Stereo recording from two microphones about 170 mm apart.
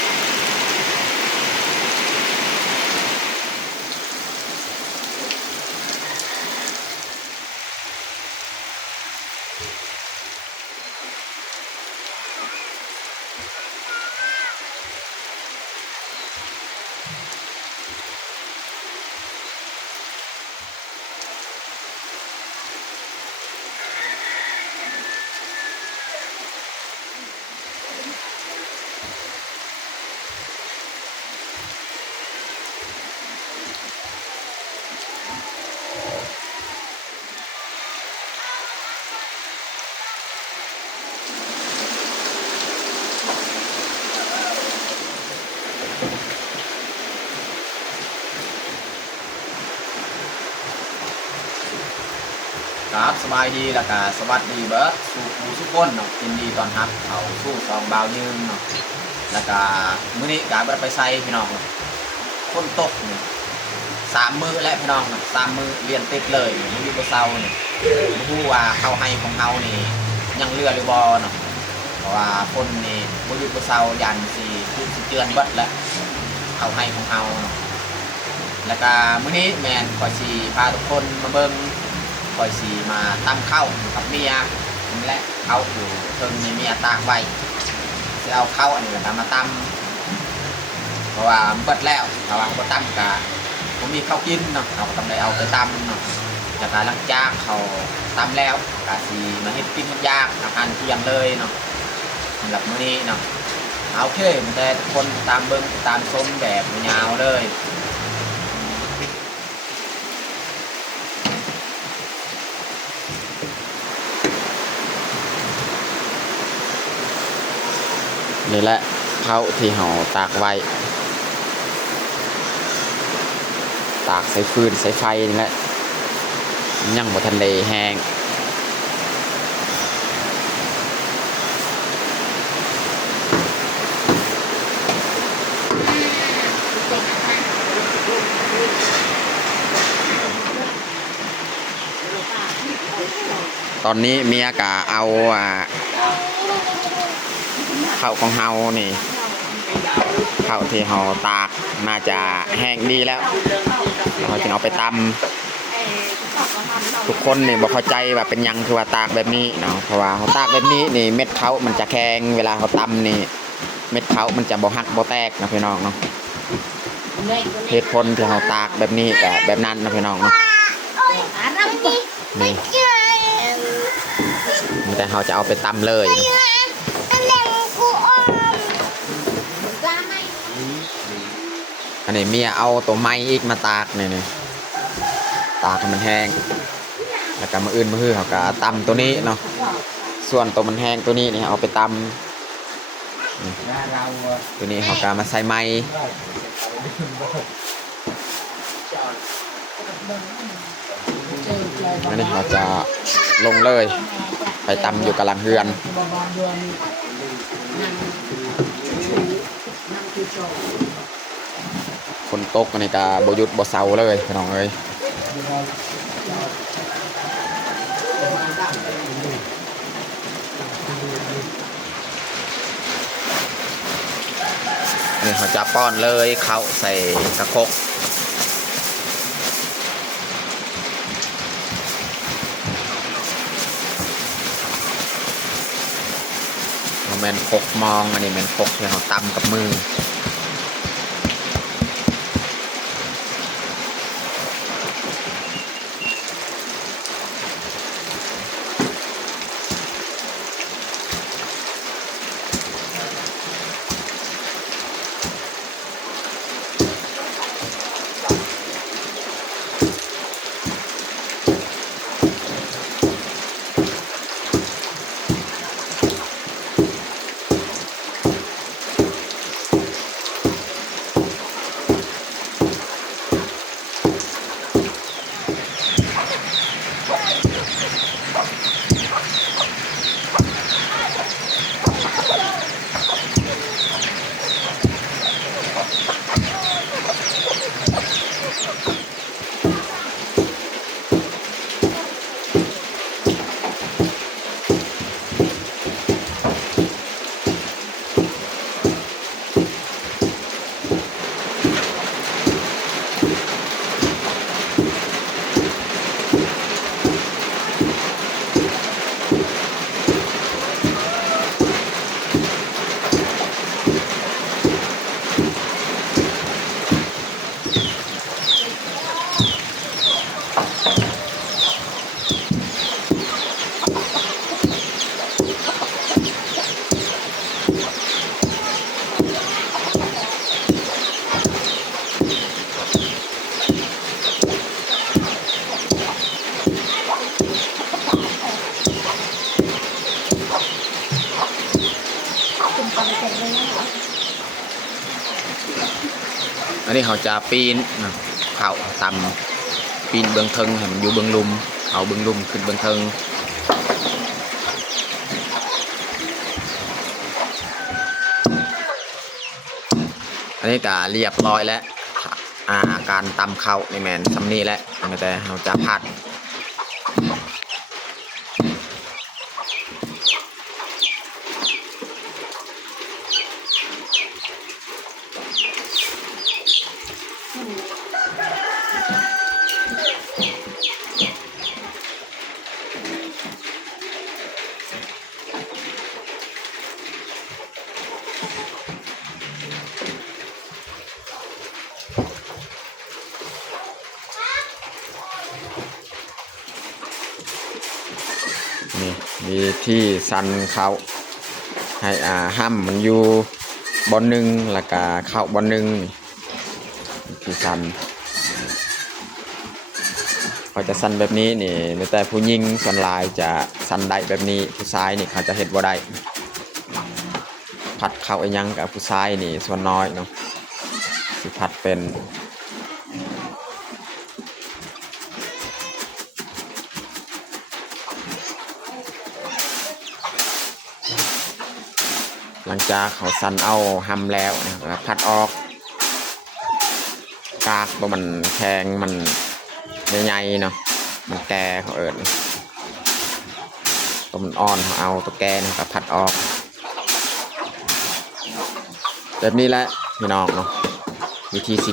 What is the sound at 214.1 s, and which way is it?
Speech, centre (ahead or behind).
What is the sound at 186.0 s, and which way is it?
Speech, centre (ahead or behind).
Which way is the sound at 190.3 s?
Centre (ahead or behind).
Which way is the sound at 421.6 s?
5° right (ahead or behind).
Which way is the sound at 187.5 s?
Centre (ahead or behind).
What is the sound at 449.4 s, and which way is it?
Speech, 5° right (ahead or behind).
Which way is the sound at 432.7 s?
5° right (ahead or behind).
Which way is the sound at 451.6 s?
5° right (ahead or behind).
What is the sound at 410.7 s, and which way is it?
Speech, 10° right (ahead or behind).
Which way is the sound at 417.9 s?
5° right (ahead or behind).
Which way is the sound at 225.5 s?
5° right (ahead or behind).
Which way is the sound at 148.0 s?
10° right (ahead or behind).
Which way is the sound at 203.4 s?
Centre (ahead or behind).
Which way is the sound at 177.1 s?
45° right (ahead or behind).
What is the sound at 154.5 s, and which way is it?
Speech, 10° right (ahead or behind).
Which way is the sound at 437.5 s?
5° right (ahead or behind).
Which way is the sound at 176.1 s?
45° right (ahead or behind).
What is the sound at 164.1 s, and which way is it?
Speech, 10° right (ahead or behind).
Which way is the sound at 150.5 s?
5° right (ahead or behind).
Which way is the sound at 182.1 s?
Centre (ahead or behind).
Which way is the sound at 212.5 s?
Centre (ahead or behind).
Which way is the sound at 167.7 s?
10° right (ahead or behind).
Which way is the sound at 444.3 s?
10° right (ahead or behind).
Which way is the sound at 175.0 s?
10° right (ahead or behind).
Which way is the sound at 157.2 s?
10° right (ahead or behind).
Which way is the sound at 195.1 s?
Centre (ahead or behind).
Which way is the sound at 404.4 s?
5° right (ahead or behind).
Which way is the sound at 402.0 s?
5° right (ahead or behind).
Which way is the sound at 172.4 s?
50° right (ahead or behind).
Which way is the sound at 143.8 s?
5° right (ahead or behind).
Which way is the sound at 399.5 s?
5° right (ahead or behind).